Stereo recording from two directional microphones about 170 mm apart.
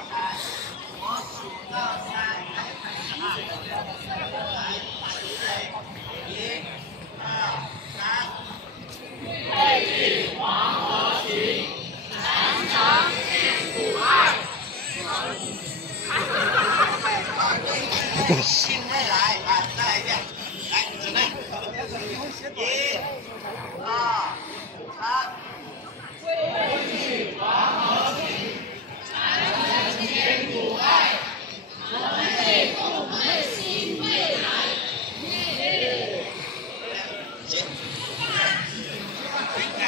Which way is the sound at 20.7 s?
75° right (ahead or behind).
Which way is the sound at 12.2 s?
35° right (ahead or behind).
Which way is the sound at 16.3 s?
15° right (ahead or behind).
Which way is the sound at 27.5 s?
40° right (ahead or behind).